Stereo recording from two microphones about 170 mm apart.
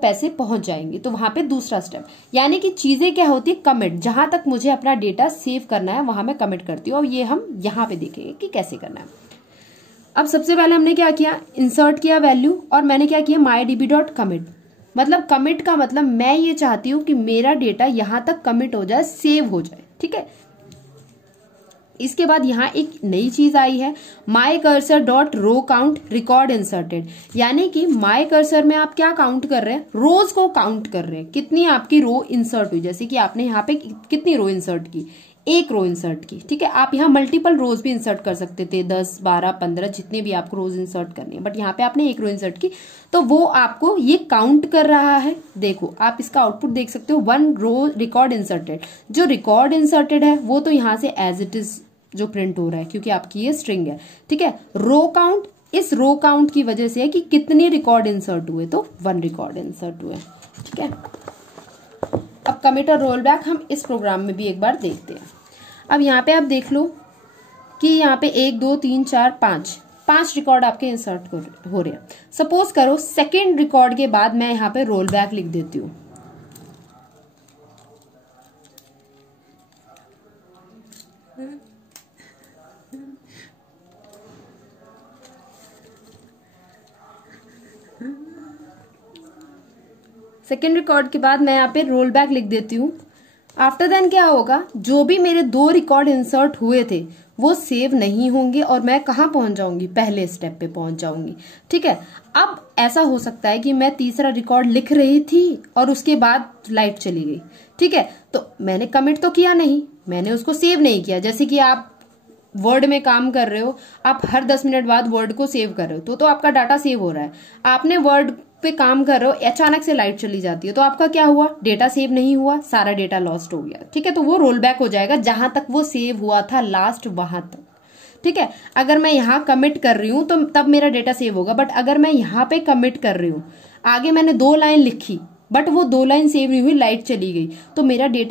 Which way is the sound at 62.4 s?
35° left (ahead or behind).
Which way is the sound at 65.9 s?
60° left (ahead or behind).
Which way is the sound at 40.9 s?
40° left (ahead or behind).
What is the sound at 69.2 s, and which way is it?
A woman's voice, 55° left (ahead or behind).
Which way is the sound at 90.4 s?
60° left (ahead or behind).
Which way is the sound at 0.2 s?
30° left (ahead or behind).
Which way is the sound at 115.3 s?
55° left (ahead or behind).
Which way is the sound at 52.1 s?
45° left (ahead or behind).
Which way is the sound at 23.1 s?
55° left (ahead or behind).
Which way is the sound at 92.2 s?
55° left (ahead or behind).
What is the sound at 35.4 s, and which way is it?
A woman's voice, 35° left (ahead or behind).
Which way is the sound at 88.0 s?
55° left (ahead or behind).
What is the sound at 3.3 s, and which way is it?
A woman's voice, 50° left (ahead or behind).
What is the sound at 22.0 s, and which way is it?
A woman's voice, 55° left (ahead or behind).